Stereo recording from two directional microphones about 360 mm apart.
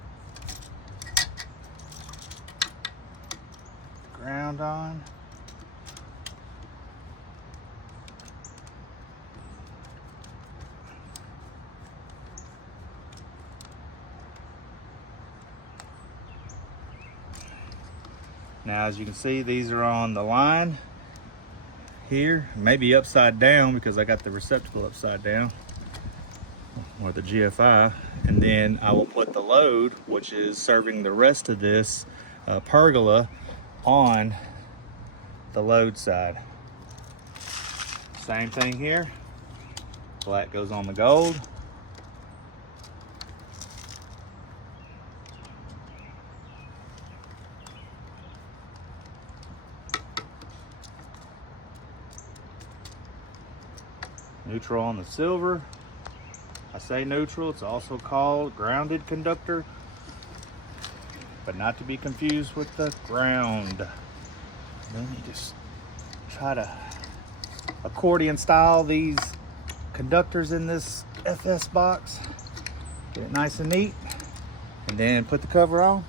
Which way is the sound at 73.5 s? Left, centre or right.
Right.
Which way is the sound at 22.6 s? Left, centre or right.
Right.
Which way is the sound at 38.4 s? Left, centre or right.
Right.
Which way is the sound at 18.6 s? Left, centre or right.
Centre.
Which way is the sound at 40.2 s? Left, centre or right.
Right.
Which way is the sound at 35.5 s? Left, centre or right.
Right.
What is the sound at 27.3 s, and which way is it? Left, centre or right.
Speech, right.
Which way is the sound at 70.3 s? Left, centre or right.
Centre.